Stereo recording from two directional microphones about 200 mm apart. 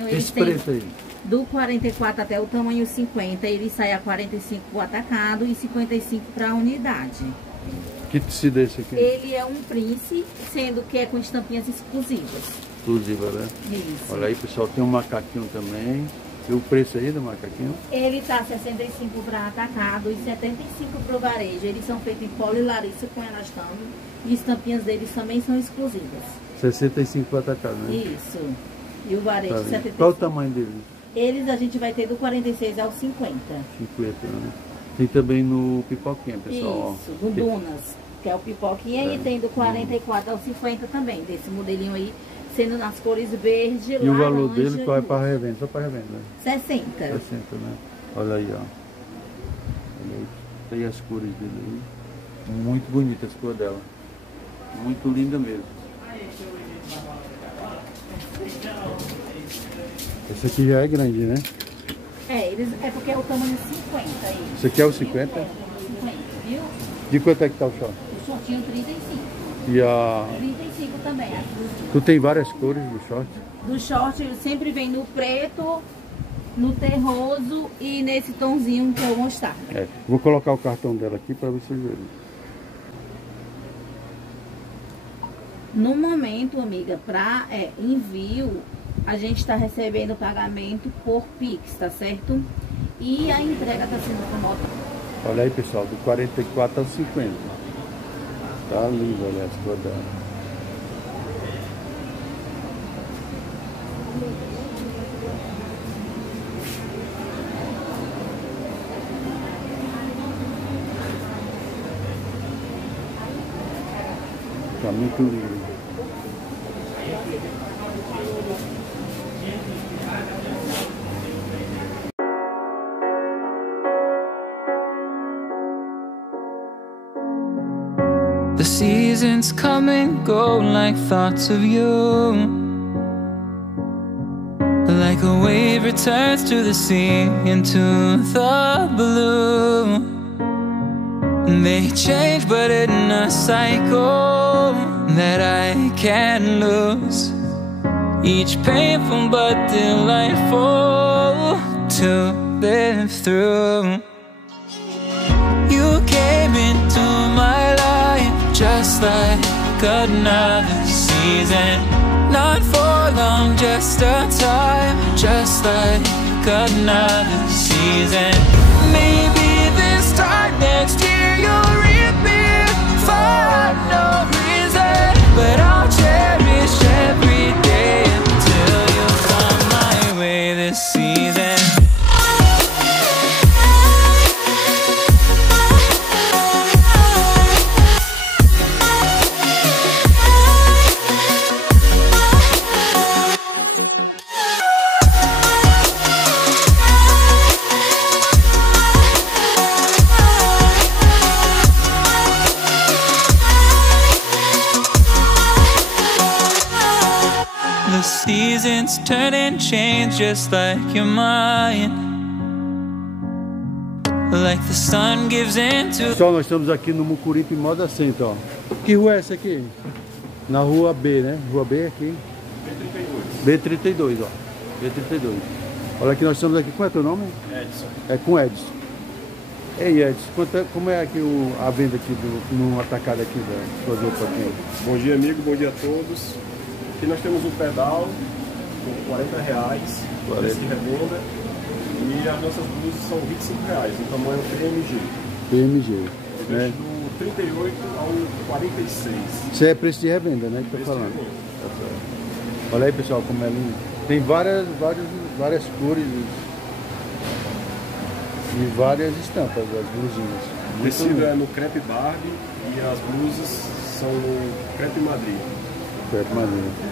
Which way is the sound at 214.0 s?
Centre (ahead or behind).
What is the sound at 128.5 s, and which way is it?
Music, centre (ahead or behind).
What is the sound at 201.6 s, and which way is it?
Music, centre (ahead or behind).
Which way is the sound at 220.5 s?
25° left (ahead or behind).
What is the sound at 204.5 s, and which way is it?
Music, centre (ahead or behind).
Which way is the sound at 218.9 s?
35° left (ahead or behind).